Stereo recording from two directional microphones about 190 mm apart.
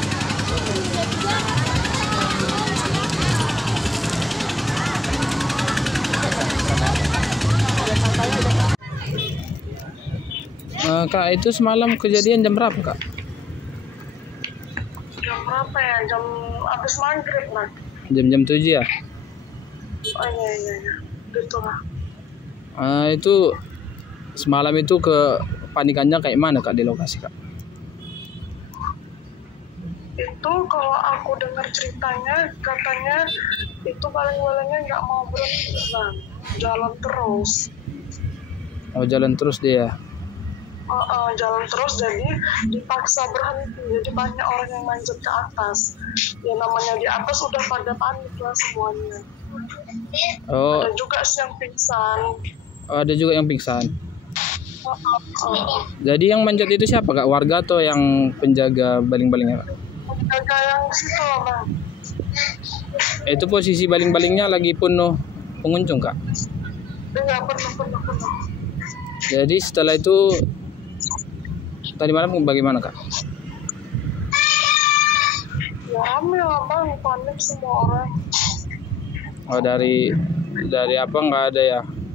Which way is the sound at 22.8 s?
25° left (ahead or behind).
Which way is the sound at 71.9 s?
20° left (ahead or behind).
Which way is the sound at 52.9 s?
25° left (ahead or behind).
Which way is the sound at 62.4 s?
45° left (ahead or behind).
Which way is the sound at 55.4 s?
40° left (ahead or behind).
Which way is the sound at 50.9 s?
40° left (ahead or behind).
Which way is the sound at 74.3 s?
45° left (ahead or behind).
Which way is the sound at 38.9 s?
20° left (ahead or behind).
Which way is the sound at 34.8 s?
40° left (ahead or behind).